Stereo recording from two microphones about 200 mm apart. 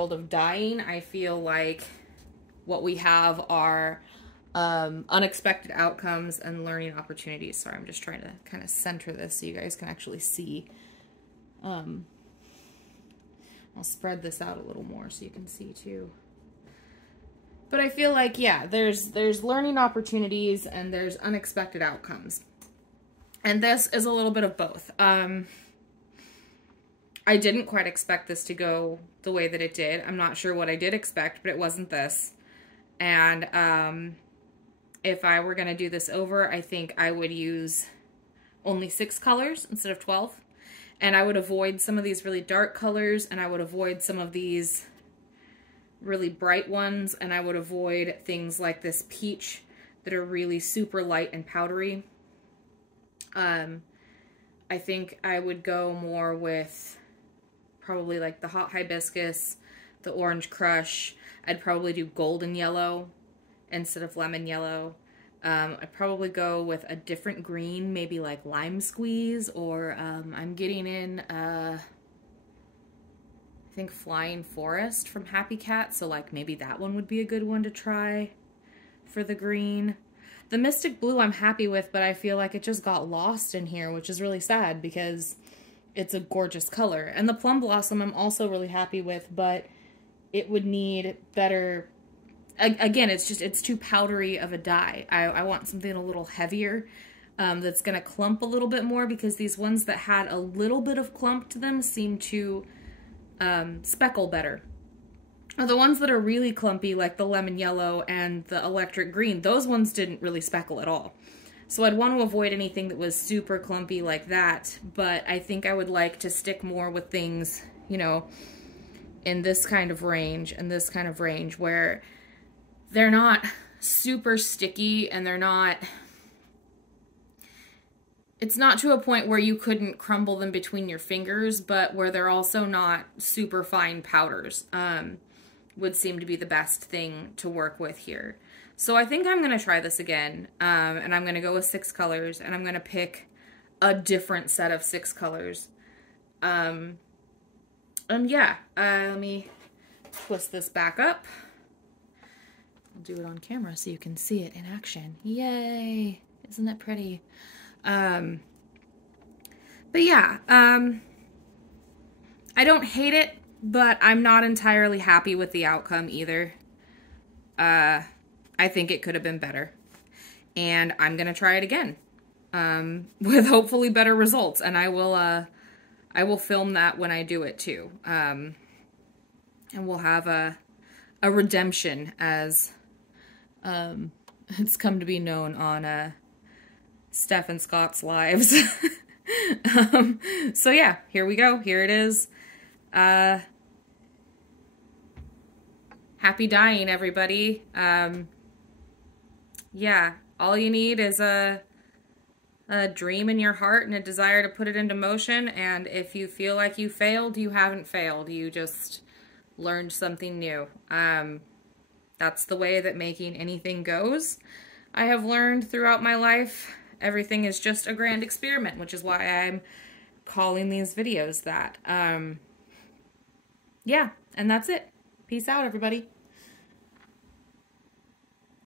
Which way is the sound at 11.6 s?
30° left (ahead or behind).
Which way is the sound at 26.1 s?
45° left (ahead or behind).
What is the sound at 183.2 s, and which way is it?
A woman's voice, 45° left (ahead or behind).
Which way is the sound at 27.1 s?
45° left (ahead or behind).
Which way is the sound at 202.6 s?
55° left (ahead or behind).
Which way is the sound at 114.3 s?
45° left (ahead or behind).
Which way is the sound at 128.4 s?
60° left (ahead or behind).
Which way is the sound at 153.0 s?
55° left (ahead or behind).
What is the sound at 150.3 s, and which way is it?
Speech, 45° left (ahead or behind).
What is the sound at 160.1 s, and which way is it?
Speech, 55° left (ahead or behind).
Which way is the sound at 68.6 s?
50° left (ahead or behind).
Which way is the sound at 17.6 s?
45° left (ahead or behind).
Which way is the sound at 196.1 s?
55° left (ahead or behind).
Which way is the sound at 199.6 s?
55° left (ahead or behind).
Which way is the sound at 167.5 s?
50° left (ahead or behind).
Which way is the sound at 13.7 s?
40° left (ahead or behind).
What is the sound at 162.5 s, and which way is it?
A woman's voice, 55° left (ahead or behind).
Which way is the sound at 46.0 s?
50° left (ahead or behind).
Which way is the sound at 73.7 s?
50° left (ahead or behind).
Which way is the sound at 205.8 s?
60° left (ahead or behind).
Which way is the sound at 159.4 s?
50° left (ahead or behind).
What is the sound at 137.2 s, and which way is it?
Speech, 60° left (ahead or behind).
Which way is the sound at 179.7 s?
50° left (ahead or behind).